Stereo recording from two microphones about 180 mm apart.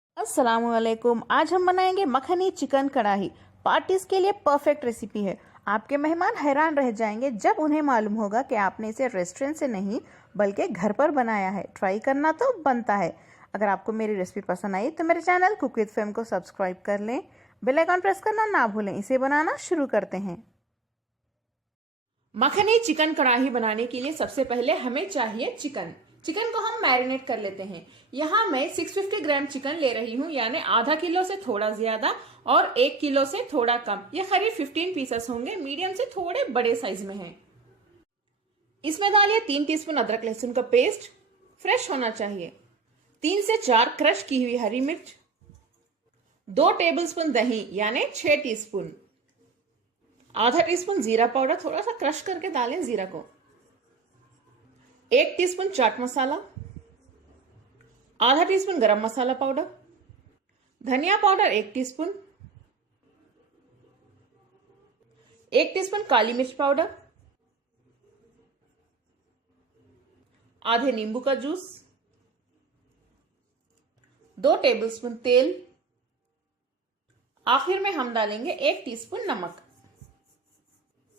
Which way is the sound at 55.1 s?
40° right (ahead or behind).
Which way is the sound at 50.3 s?
35° right (ahead or behind).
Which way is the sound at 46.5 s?
35° right (ahead or behind).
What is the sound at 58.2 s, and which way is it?
A woman's voice, 40° right (ahead or behind).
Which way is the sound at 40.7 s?
40° right (ahead or behind).